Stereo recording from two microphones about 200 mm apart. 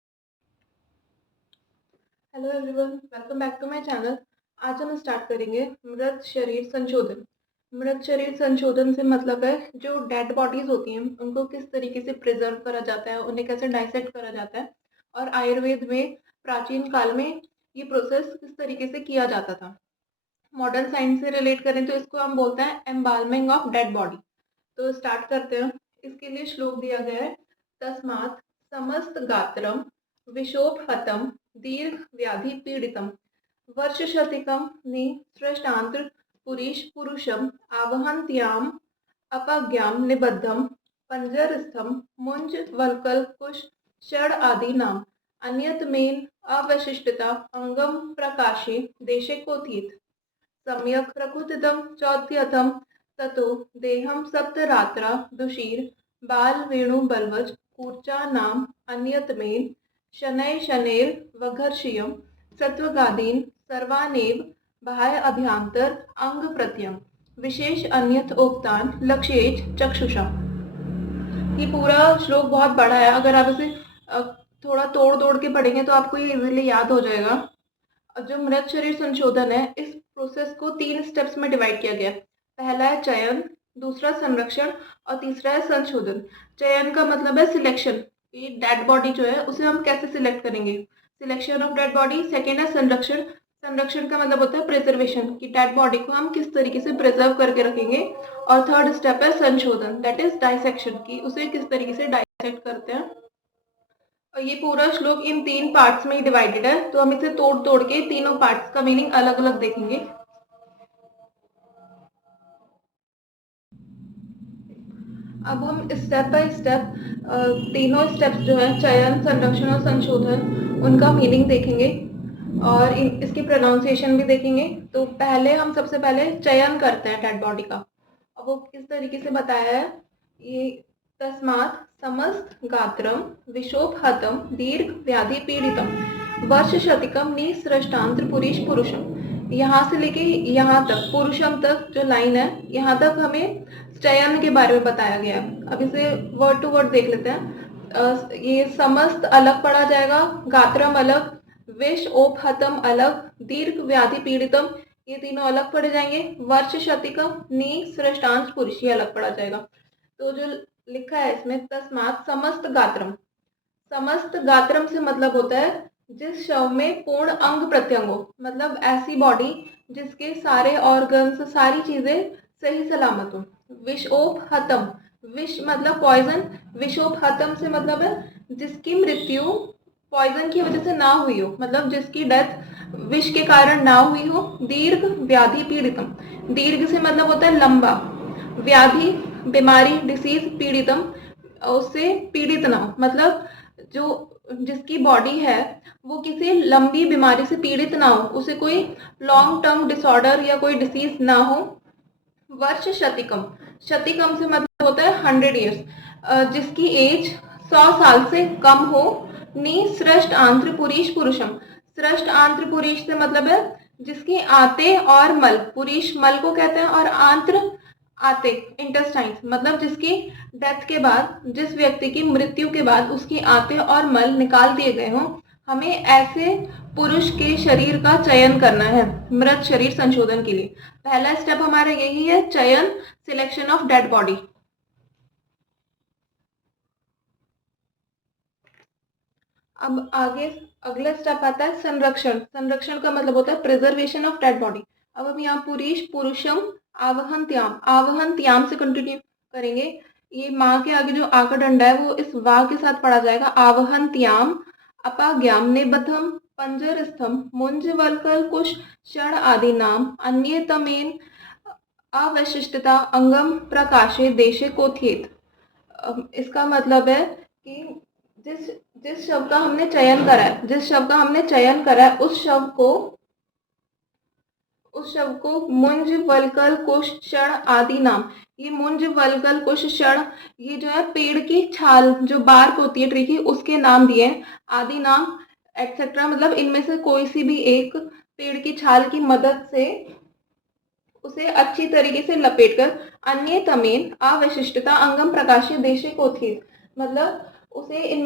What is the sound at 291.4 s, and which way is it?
A woman's voice, 55° left (ahead or behind).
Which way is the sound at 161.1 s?
55° left (ahead or behind).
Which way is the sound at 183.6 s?
60° left (ahead or behind).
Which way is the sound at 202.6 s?
60° left (ahead or behind).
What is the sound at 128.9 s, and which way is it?
A woman's voice, 60° left (ahead or behind).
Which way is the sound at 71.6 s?
55° left (ahead or behind).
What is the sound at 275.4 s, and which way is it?
A woman's voice, 60° left (ahead or behind).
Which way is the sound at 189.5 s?
60° left (ahead or behind).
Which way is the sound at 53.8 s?
60° left (ahead or behind).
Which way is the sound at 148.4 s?
55° left (ahead or behind).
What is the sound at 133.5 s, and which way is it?
A woman's voice, 55° left (ahead or behind).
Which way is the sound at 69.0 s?
60° left (ahead or behind).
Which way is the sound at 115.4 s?
60° left (ahead or behind).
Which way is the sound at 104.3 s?
60° left (ahead or behind).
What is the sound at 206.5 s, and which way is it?
A woman's voice, 60° left (ahead or behind).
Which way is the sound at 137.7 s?
60° left (ahead or behind).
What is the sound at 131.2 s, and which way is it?
A woman's voice, 55° left (ahead or behind).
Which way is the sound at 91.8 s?
60° left (ahead or behind).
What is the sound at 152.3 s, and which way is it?
A woman's voice, 55° left (ahead or behind).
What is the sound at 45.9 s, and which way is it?
Speech, 60° left (ahead or behind).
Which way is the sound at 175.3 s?
60° left (ahead or behind).